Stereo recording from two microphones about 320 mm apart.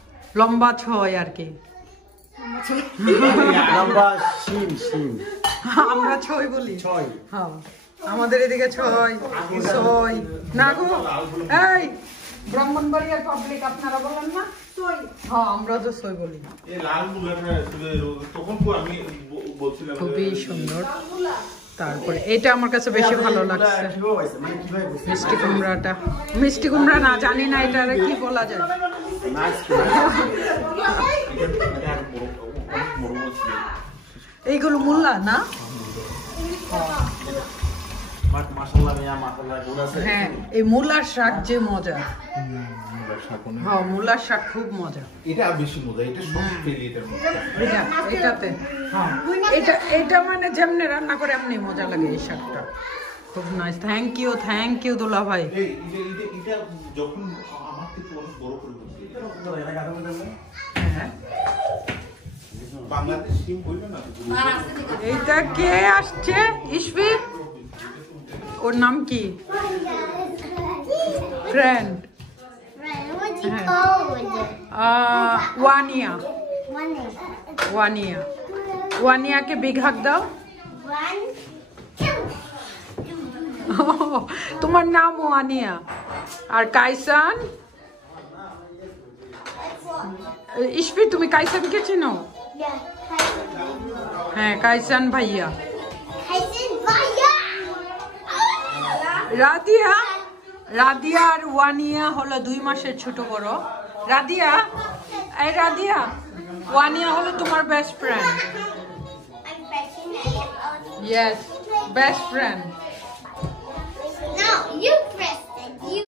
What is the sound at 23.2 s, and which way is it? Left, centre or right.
A woman's voice, centre.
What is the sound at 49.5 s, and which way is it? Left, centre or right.
A woman's voice, centre.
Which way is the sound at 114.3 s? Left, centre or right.
Centre.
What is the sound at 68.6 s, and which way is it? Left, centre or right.
A woman's voice, centre.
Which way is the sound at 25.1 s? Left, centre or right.
Centre.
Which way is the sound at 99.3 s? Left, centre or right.
Centre.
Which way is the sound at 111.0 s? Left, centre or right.
Centre.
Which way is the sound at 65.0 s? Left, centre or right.
Centre.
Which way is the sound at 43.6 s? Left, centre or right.
Centre.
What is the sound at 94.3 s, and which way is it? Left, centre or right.
Speech, centre.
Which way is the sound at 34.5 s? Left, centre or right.
Centre.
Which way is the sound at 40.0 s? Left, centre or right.
Centre.